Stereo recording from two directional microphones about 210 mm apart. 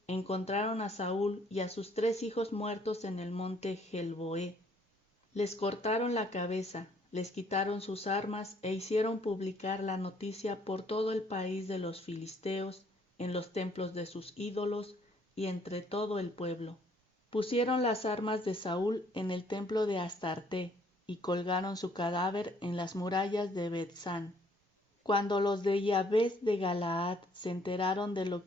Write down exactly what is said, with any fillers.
encontraron a Saúl y a sus tres hijos muertos en el monte Gelboé. Les cortaron la cabeza, les quitaron sus armas e hicieron publicar la noticia por todo el país de los filisteos, en los templos de sus ídolos y entre todo el pueblo. Pusieron las armas de Saúl en el templo de Astarte y colgaron su cadáver en las murallas de Bet-san. Cuando los de Yabes de Galaad se enteraron de lo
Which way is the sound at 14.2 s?
30° left (ahead or behind).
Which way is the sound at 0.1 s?
30° left (ahead or behind).